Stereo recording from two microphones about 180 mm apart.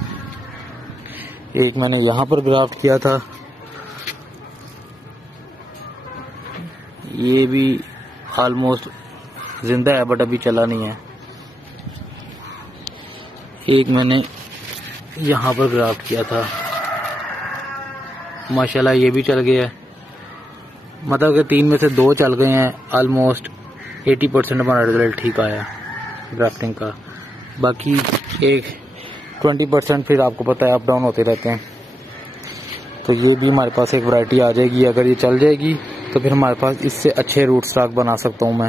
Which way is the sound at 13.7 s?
30° right (ahead or behind).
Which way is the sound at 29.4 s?
20° right (ahead or behind).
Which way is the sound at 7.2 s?
20° right (ahead or behind).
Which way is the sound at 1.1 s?
15° right (ahead or behind).